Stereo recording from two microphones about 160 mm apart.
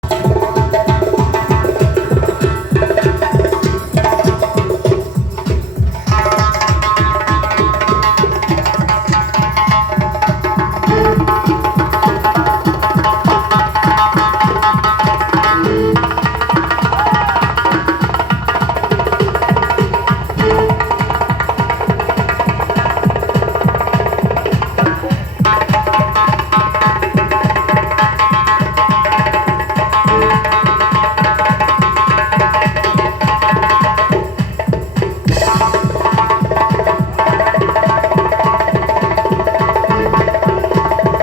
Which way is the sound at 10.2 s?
30° right (ahead or behind).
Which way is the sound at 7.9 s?
45° right (ahead or behind).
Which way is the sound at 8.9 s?
70° right (ahead or behind).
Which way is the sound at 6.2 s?
75° left (ahead or behind).